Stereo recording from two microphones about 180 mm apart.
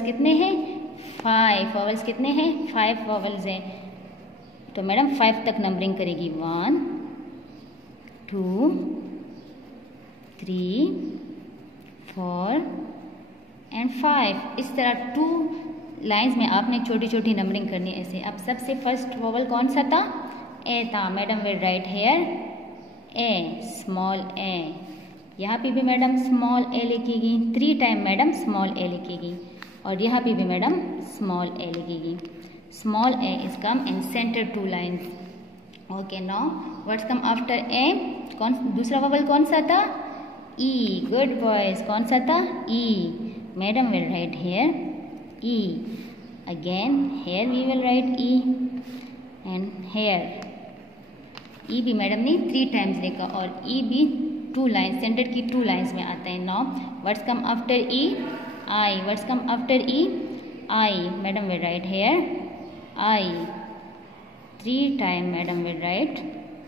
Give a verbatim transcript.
कितने हैं? Five. Vowels कितने हैं? फाइव वॉवल्स हैं। तो मैडम फाइव तक नंबरिंग करेगी। One, to, three, four and five. इस तरह टू लाइंस में आपने छोटी छोटी नंबरिंग करनी है ऐसे। अब सबसे फर्स्ट वॉवल कौन सा था? ए था। Madam will write hair A, small ए। यहाँ पे भी मैडम स्मॉल ए लिखेगी। थ्री टाइम मैडम स्मॉल ए लिखेगी और यहाँ पे भी madam small A लिखेगी। Small A is come in centre two lines. Okay, now what's come after a? कौन दूसरा वॉवल कौन सा था? ई। गुड बॉयज, कौन सा था? ई। Madam will write hair E. Again here we will write E and here E भी madam ने थ्री टाइम्स लिखा और E भी टू लाइन्स, सेंटर की टू लाइन्स में आता है। Now what's come after E? I. What's come after E? I. Madam will write hair I. Three time madam will write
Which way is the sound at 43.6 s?
30° left (ahead or behind).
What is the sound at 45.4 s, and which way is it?
A woman's voice, 90° left.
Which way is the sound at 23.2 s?
35° left (ahead or behind).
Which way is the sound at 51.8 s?
35° left (ahead or behind).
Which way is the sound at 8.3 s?
35° left (ahead or behind).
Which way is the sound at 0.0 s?
40° left (ahead or behind).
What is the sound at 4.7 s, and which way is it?
A woman's voice, 35° left (ahead or behind).